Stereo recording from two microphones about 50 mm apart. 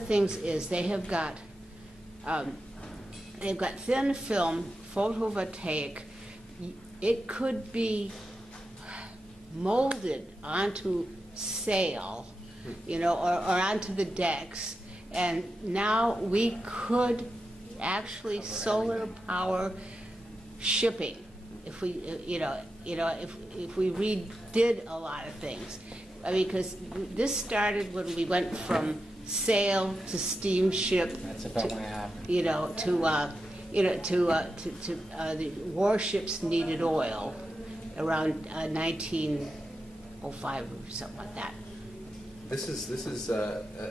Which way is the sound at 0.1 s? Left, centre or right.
Centre.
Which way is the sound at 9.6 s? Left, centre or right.
Right.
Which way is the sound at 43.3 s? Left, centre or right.
Left.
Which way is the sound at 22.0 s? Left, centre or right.
Right.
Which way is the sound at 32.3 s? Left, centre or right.
Centre.